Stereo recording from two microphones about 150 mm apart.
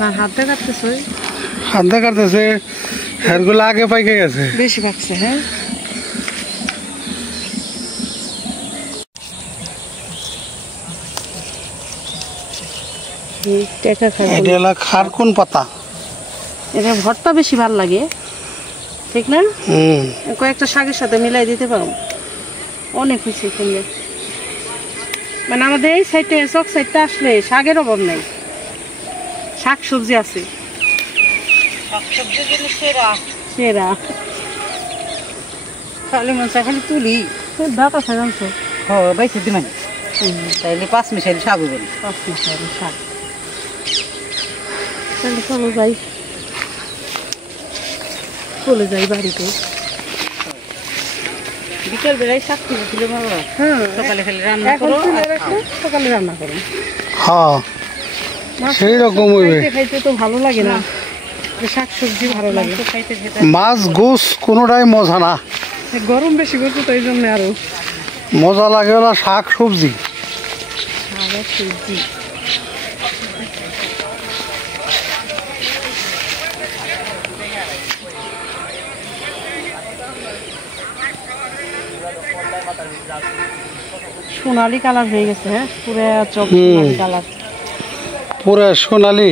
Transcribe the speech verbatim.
হাত দা কাটতেছে হাত দা কাটতেছে হেরগুলো আগে পাইকে গেছে বেশি পাকছে হ্যাঁ এই টাকা খায় এটা হলো খারকুন পাতা এটা ভর্তা বেশি ভালো লাগে ঠিক না হুম কয়েকটা শাকের সাথে মিলাই দিতে পারো অনেক খুশি কিনলে মানে আমাদের এই সাইডে চক সাইডটা আসলে শাকের অভাব নাই শাক সবজি আছে শাক সবজি দিলে সেরা সেরা খালি মন খালি তুলি দাঁত আছে জানছো হ্যাঁ বাইছে দিবেন তাইলে পাঁচ মিশাইল শাক হবে পাঁচ মিশাইল শাক তাহলে চলো যাই চলে যাই বাড়িতে বিকেল বেলায় শাক তুলে বাবা হ্যাঁ সকালে খালি রান্না করো সকালে রান্না করো হ্যাঁ সেই রকম হইবে খাইতে তো ভালো লাগে না শাক সবজি ভালো লাগে খাইতে খেতে মাছ গোস কোনোটাই মজা না গরম বেশি করতে তো এইজন্য আরো মজা লাগে না শাক সবজি শাক সবজি সোনালি কালার হয়ে গেছে হ্যাঁ পুরো চক সোনালি কালার পুরো সোনালি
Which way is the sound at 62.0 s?
15° right (ahead or behind).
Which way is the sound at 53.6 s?
25° right (ahead or behind).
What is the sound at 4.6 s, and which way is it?
Speech, 65° left (ahead or behind).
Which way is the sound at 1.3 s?
5° left (ahead or behind).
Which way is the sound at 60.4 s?
15° right (ahead or behind).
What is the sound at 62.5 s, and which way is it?
Speech, 30° right (ahead or behind).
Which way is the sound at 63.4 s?
20° left (ahead or behind).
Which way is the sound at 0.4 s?
90° left.